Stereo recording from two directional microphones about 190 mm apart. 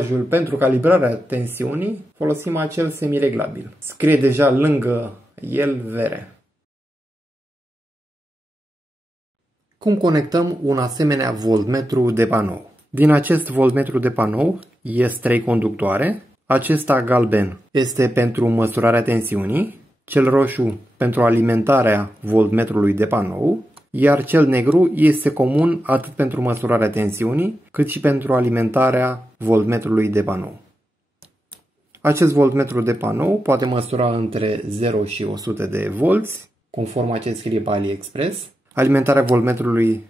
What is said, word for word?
Pentru calibrarea tensiunii folosim acel semireglabil. Scrie deja lângă el vere. Cum conectăm un asemenea voltmetru de panou? Din acest voltmetru de panou ies trei conductoare. Acesta galben este pentru măsurarea tensiunii, cel roșu pentru alimentarea voltmetrului de panou, iar cel negru este comun atât pentru măsurarea tensiunii, cât și pentru alimentarea voltmetrului de panou. Acest voltmetru de panou poate măsura între zero și o sută de volți, conform a ce scrie pe AliExpress. Alimentarea voltmetrului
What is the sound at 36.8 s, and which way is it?
Speech, 35° right (ahead or behind).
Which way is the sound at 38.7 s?
10° right (ahead or behind).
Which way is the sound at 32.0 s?
15° right (ahead or behind).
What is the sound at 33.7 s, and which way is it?
Speech, 30° right (ahead or behind).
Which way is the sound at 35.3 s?
15° right (ahead or behind).